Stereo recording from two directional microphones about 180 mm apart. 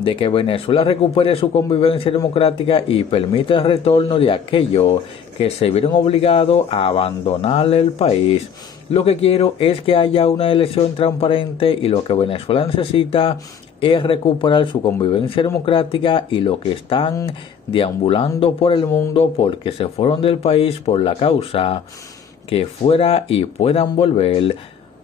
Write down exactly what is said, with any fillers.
de que Venezuela recupere su convivencia democrática y permita el retorno de aquellos que se vieron obligados a abandonar el país. Lo que quiero es que haya una elección transparente y lo que Venezuela necesita es recuperar su convivencia democrática y lo que están deambulando por el mundo porque se fueron del país por la causa que fuera y puedan volver.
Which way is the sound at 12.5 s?
30° left (ahead or behind).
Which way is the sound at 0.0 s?
30° left (ahead or behind).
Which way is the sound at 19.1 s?
30° left (ahead or behind).